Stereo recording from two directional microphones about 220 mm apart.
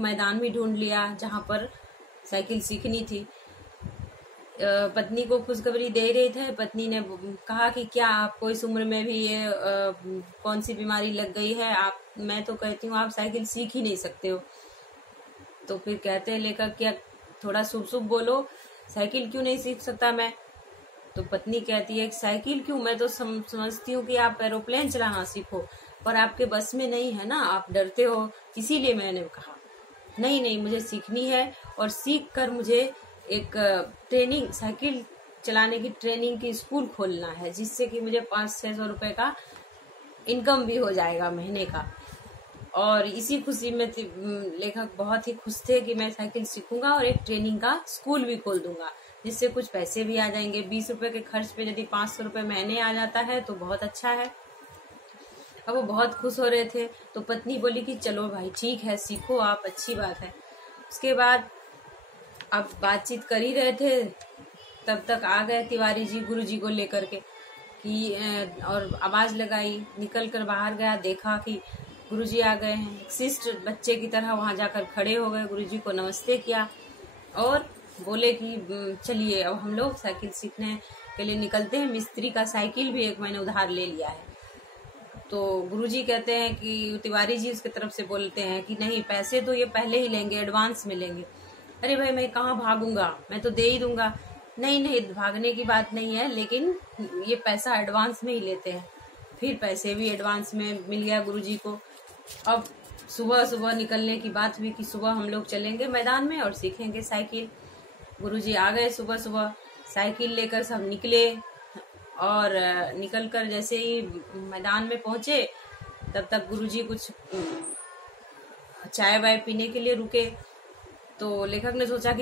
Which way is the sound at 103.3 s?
20° left (ahead or behind).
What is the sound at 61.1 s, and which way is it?
A woman's voice, 15° left (ahead or behind).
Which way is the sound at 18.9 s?
15° left (ahead or behind).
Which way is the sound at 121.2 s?
15° left (ahead or behind).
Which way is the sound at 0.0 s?
15° left (ahead or behind).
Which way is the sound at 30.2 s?
15° left (ahead or behind).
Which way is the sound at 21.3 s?
15° left (ahead or behind).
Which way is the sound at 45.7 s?
15° left (ahead or behind).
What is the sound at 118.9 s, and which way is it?
A woman's voice, 15° left (ahead or behind).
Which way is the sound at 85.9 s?
20° left (ahead or behind).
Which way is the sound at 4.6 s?
15° left (ahead or behind).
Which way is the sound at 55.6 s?
15° left (ahead or behind).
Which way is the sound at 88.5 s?
20° left (ahead or behind).